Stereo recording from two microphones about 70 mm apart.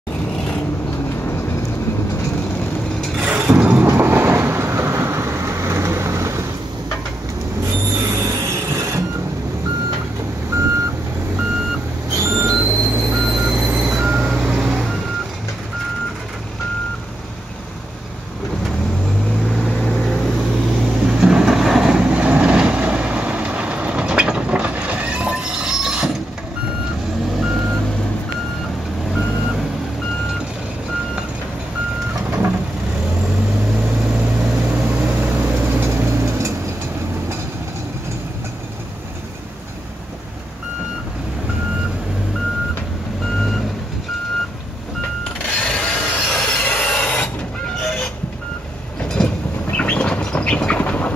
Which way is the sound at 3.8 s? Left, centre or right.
Right.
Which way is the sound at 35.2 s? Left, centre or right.
Right.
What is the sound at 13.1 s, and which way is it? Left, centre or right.
Reversing beeps, centre.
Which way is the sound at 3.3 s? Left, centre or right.
Right.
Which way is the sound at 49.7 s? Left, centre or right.
Centre.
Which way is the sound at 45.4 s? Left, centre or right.
Centre.